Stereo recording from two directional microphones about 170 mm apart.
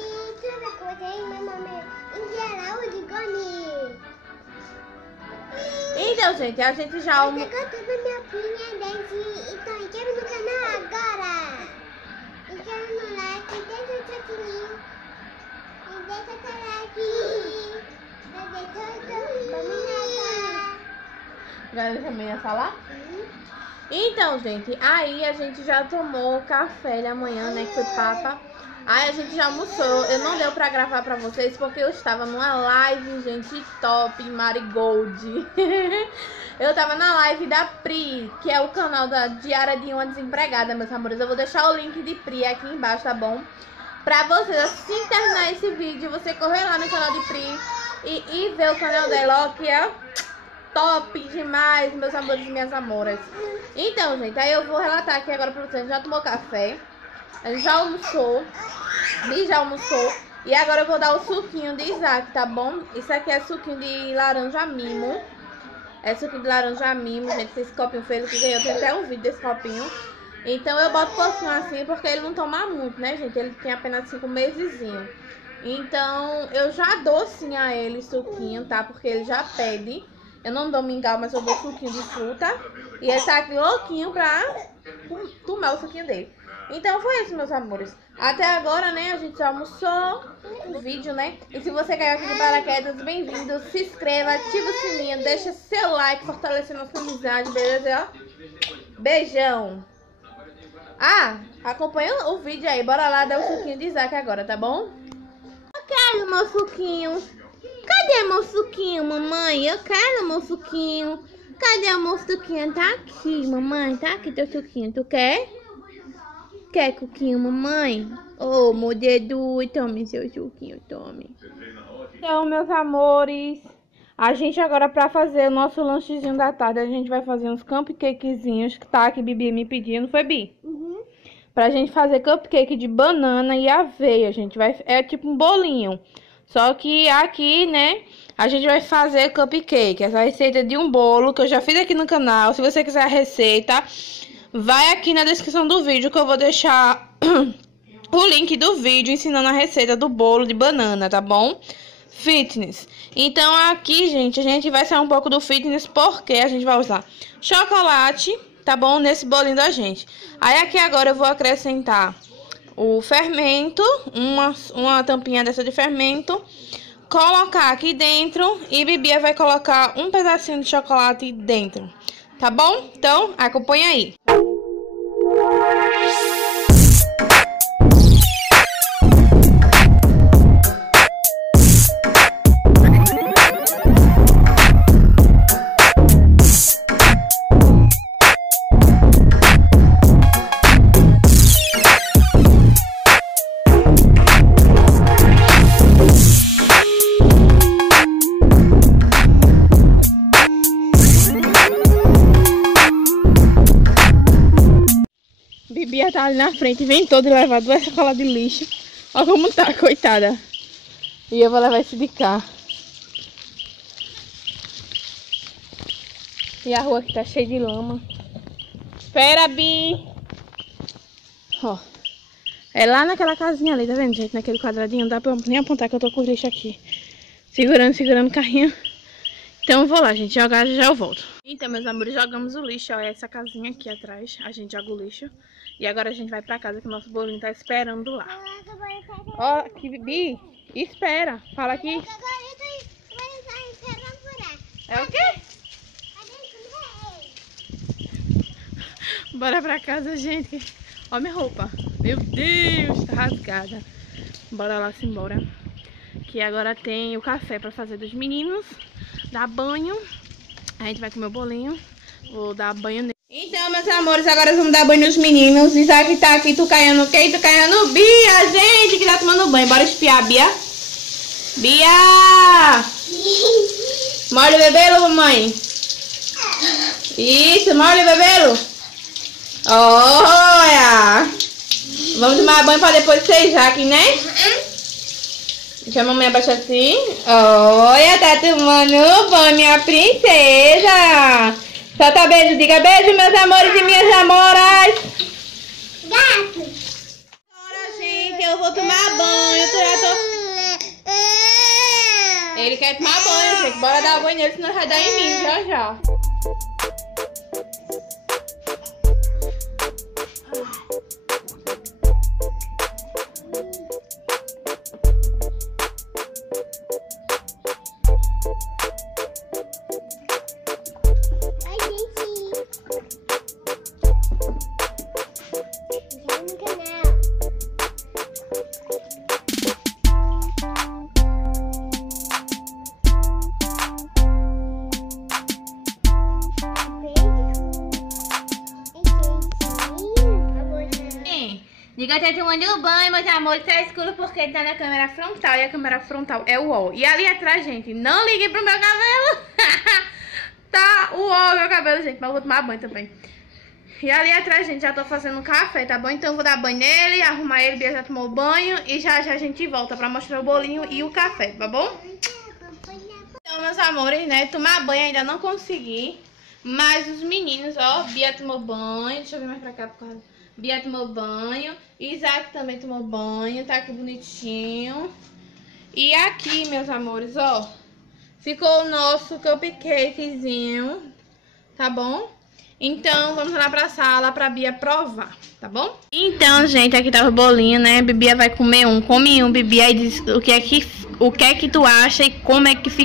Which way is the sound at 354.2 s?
20° left (ahead or behind).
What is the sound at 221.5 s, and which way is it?
Speech, centre (ahead or behind).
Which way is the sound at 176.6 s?
Centre (ahead or behind).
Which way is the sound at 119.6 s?
5° left (ahead or behind).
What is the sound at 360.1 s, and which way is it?
A woman's voice, 35° left (ahead or behind).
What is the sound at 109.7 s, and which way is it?
A woman's voice, 15° left (ahead or behind).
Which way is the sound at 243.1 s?
20° left (ahead or behind).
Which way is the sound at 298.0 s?
25° left (ahead or behind).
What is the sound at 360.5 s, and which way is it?
A woman's voice, 20° left (ahead or behind).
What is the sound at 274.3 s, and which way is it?
Speech, 10° left (ahead or behind).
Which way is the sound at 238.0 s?
35° left (ahead or behind).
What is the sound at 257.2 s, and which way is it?
Speech, 25° left (ahead or behind).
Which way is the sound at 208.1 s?
15° left (ahead or behind).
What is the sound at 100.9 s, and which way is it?
A woman's voice, 15° left (ahead or behind).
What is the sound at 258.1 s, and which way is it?
Speech, 10° left (ahead or behind).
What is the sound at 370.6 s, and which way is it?
A woman's voice, 40° left (ahead or behind).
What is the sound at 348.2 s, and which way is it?
A woman's voice, 10° left (ahead or behind).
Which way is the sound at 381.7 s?
40° left (ahead or behind).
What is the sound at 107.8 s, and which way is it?
A woman's voice, 5° left (ahead or behind).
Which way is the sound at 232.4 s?
35° left (ahead or behind).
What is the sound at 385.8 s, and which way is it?
A woman's voice, 20° left (ahead or behind).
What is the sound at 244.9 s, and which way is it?
Speech, 50° left (ahead or behind).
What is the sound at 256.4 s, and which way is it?
Speech, 20° left (ahead or behind).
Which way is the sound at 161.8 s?
30° left (ahead or behind).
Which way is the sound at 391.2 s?
55° left (ahead or behind).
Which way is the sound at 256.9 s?
10° left (ahead or behind).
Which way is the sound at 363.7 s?
25° left (ahead or behind).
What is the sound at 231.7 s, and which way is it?
Speech, 40° left (ahead or behind).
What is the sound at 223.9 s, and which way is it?
Speech, 20° left (ahead or behind).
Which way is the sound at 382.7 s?
20° left (ahead or behind).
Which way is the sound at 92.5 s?
15° left (ahead or behind).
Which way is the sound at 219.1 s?
15° left (ahead or behind).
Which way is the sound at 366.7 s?
35° left (ahead or behind).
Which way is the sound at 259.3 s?
35° left (ahead or behind).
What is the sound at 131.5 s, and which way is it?
A woman's voice, 20° left (ahead or behind).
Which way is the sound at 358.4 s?
15° left (ahead or behind).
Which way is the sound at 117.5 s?
5° left (ahead or behind).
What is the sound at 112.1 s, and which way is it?
A woman's voice, 10° left (ahead or behind).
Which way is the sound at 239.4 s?
5° right (ahead or behind).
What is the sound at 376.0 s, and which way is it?
A woman's voice, 25° left (ahead or behind).